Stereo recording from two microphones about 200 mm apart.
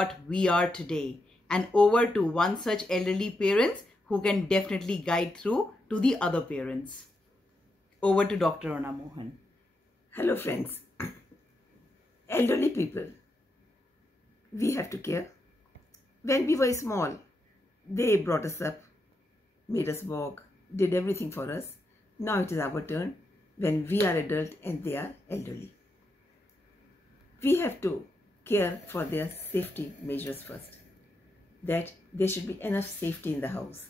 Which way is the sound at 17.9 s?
15° left (ahead or behind).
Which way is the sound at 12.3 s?
10° left (ahead or behind).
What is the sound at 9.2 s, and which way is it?
Speech, 25° right (ahead or behind).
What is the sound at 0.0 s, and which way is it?
A woman's voice, 5° left (ahead or behind).